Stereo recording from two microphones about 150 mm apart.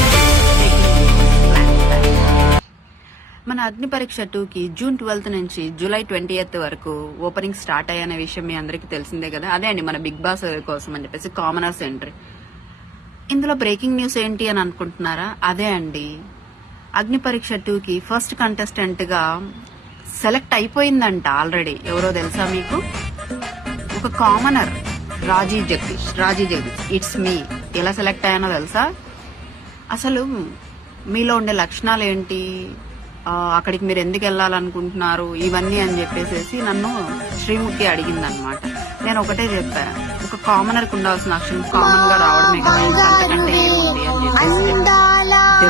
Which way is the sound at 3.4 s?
15° left (ahead or behind).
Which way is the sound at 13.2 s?
20° left (ahead or behind).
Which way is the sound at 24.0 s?
15° left (ahead or behind).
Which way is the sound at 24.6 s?
Centre (ahead or behind).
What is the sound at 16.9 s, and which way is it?
Speech, 20° left (ahead or behind).